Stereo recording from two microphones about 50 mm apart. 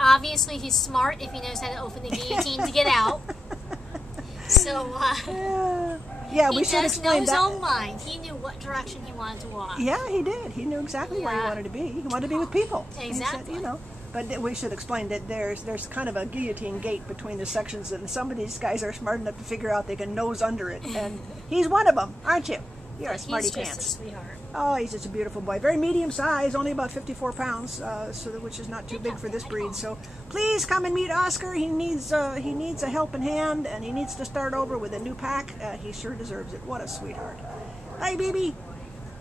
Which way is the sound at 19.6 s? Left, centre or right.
Centre.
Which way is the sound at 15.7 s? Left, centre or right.
Right.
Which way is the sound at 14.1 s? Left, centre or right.
Centre.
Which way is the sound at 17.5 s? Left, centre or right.
Centre.